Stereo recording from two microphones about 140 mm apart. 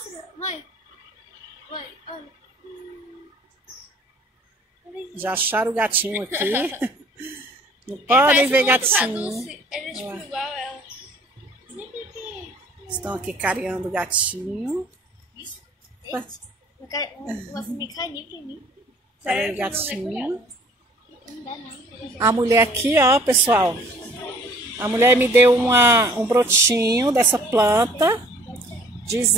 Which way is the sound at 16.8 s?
25° left (ahead or behind).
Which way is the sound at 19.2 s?
5° right (ahead or behind).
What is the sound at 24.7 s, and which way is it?
Speech, 20° right (ahead or behind).